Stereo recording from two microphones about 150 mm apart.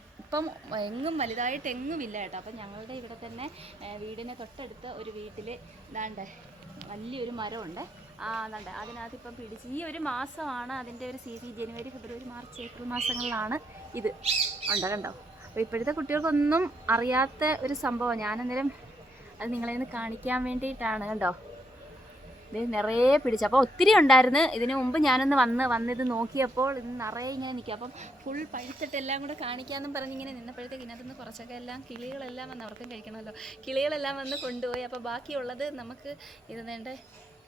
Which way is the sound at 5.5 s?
55° right (ahead or behind).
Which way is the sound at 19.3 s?
15° right (ahead or behind).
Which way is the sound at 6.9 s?
35° right (ahead or behind).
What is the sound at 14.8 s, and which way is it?
A woman's voice, 20° right (ahead or behind).